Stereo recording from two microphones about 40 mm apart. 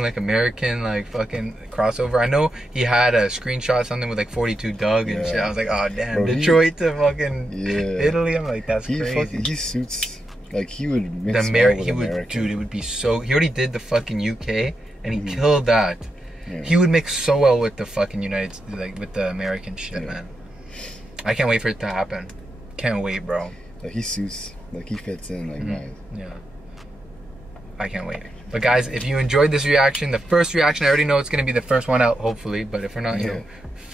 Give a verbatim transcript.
like American like fucking crossover. I know he had a screenshot something with like forty-two Doug and yeah. shit. I was like, oh damn, bro, Detroit he, to fucking yeah. Italy. I'm like, that's he crazy. Fucking, he suits like he would mix the Ameri- well he would American. Dude, it would be so. He already did the fucking U K and he mm-hmm. killed that. Yeah. He would mix so well with the fucking United, like with the American shit, yeah. man. I can't wait for it to happen. Can't wait, bro. Like he suits, like he fits in like mm-hmm. nice. Yeah. I can't wait. But guys, if you enjoyed this reaction, the first reaction, I already know it's gonna be the first one out, hopefully. But if we're not, yeah. you know.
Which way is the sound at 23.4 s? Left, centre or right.
Centre.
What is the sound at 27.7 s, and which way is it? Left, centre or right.
Speech, centre.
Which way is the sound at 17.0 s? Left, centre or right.
Centre.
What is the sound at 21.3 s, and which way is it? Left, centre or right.
Speech, centre.